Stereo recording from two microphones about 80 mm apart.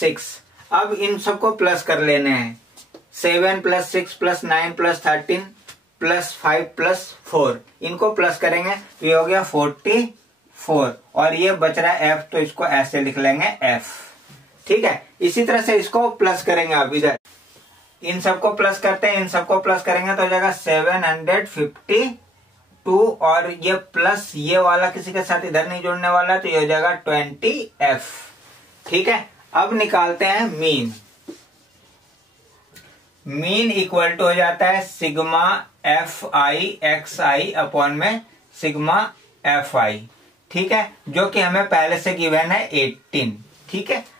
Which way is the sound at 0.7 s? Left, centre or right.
Centre.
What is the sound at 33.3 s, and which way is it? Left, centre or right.
Speech, centre.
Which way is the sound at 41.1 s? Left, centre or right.
Centre.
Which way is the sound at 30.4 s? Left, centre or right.
Centre.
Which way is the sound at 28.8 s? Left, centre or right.
Right.